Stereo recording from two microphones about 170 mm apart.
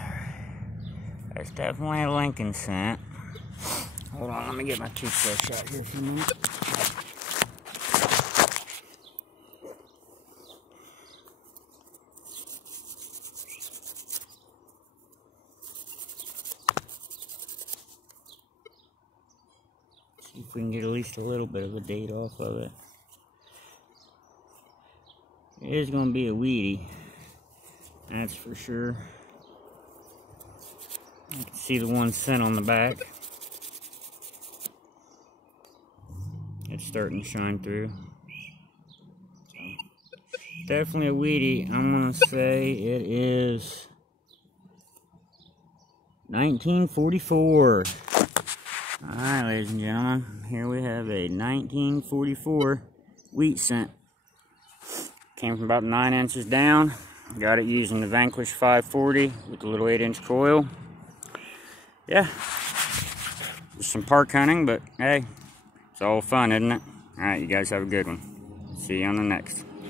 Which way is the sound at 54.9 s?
15° right (ahead or behind).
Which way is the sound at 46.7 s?
60° right (ahead or behind).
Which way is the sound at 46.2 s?
50° right (ahead or behind).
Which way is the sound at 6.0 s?
75° right (ahead or behind).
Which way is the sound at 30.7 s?
35° left (ahead or behind).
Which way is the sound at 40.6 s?
90° right.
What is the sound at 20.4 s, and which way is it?
Speech, 75° right (ahead or behind).